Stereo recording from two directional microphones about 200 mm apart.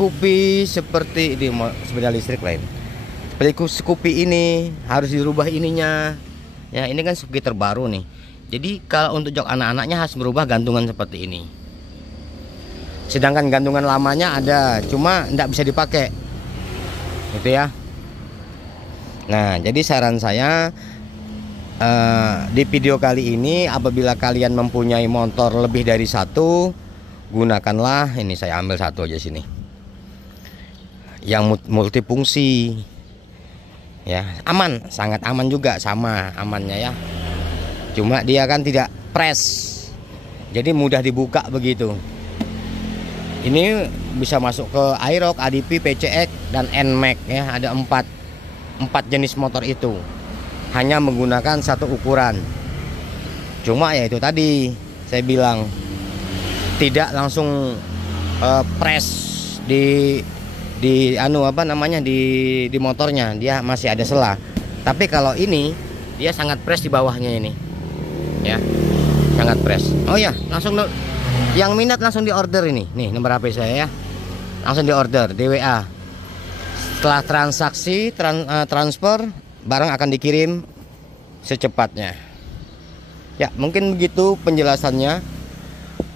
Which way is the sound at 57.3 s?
5° right (ahead or behind).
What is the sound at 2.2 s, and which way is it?
Speech, 5° right (ahead or behind).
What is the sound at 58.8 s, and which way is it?
Speech, 5° left (ahead or behind).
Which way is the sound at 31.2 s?
5° left (ahead or behind).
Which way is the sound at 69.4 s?
5° right (ahead or behind).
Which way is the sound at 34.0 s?
10° right (ahead or behind).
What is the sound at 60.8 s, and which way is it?
Speech, 5° right (ahead or behind).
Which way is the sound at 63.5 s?
10° right (ahead or behind).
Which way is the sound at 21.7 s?
20° left (ahead or behind).